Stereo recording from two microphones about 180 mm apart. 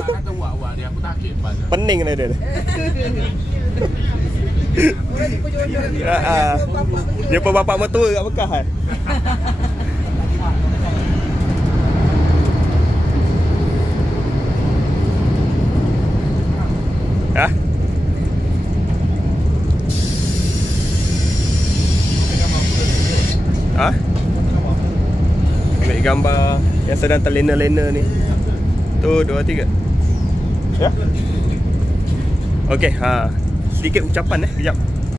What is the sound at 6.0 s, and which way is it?
Speech, 10° right (ahead or behind).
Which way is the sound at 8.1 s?
10° left (ahead or behind).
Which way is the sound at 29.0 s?
5° left (ahead or behind).